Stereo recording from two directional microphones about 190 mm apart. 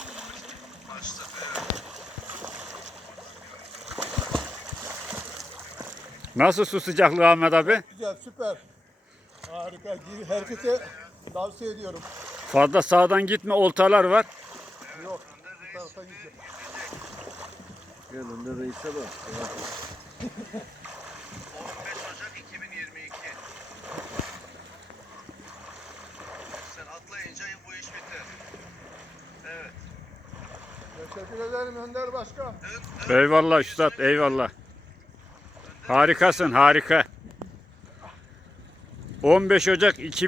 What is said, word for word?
Nasıl su sıcaklığı Ahmet abi? Güzel, süper. Harika. Herkese tavsiye ediyorum. Fazla sağdan gitme, oltalar var. Yok, bu tarafa gitme. Gel önde reise bak. on beş Ocak iki bin yirmi iki. Sen atlayınca bu iş biter. Evet. Teşekkür ederim Önder Başkan. Eyvallah üstad, eyvallah. Harikasın, harika. on beş Ocak iki bin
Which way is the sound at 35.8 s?
5° right (ahead or behind).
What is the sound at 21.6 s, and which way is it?
Vehicle, centre (ahead or behind).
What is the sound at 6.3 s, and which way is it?
Speech, 5° right (ahead or behind).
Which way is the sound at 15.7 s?
10° right (ahead or behind).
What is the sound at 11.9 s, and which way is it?
Speech, 10° right (ahead or behind).